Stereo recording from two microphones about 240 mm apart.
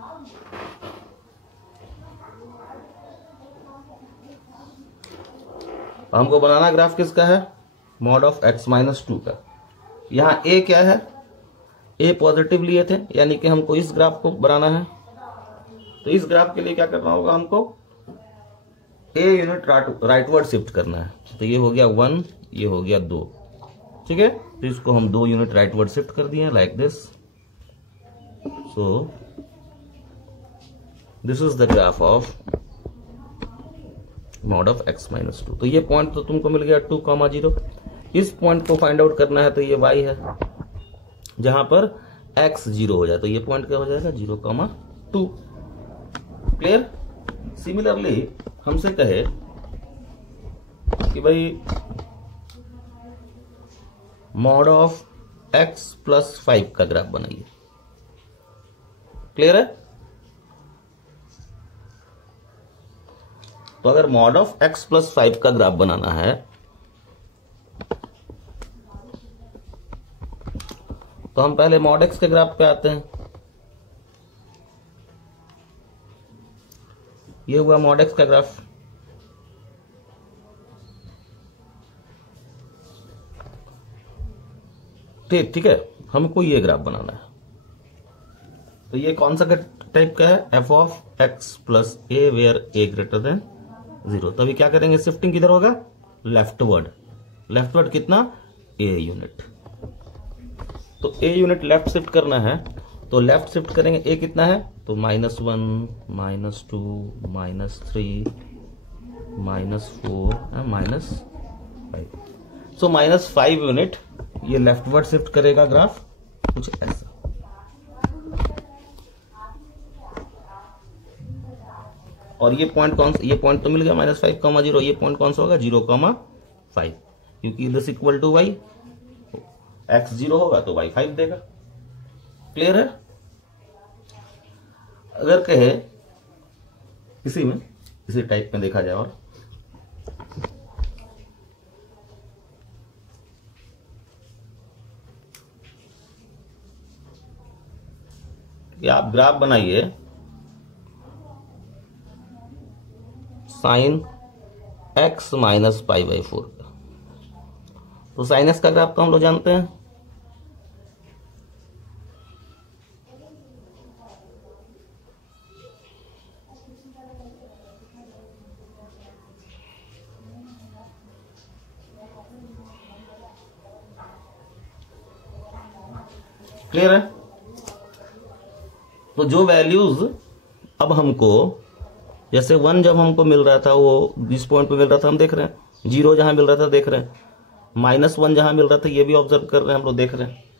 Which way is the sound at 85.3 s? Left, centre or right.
Left.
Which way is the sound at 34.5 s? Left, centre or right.
Left.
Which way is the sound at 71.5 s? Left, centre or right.
Left.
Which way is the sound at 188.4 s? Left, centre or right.
Left.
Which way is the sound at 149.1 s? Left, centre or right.
Left.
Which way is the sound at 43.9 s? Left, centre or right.
Left.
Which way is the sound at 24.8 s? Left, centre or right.
Left.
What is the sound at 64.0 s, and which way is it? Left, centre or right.
Speech, left.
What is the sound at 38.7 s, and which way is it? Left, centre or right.
Speech, left.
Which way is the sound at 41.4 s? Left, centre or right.
Left.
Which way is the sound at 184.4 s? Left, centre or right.
Left.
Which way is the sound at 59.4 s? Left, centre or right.
Left.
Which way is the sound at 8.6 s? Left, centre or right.
Left.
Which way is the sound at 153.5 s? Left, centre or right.
Left.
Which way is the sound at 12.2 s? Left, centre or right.
Left.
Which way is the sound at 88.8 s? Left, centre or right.
Left.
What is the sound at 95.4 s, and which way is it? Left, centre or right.
Speech, left.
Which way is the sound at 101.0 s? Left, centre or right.
Left.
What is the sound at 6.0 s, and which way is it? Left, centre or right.
Speech, left.